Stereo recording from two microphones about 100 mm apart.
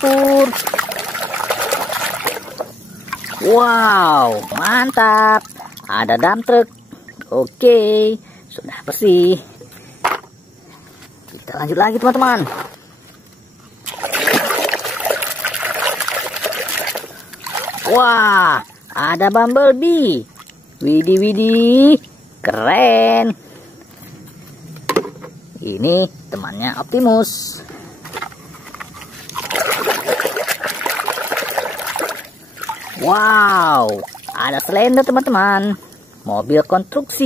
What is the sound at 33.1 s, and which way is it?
Speech, 25° left (ahead or behind).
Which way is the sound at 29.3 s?
20° right (ahead or behind).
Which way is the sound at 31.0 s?
15° right (ahead or behind).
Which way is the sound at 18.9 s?
20° left (ahead or behind).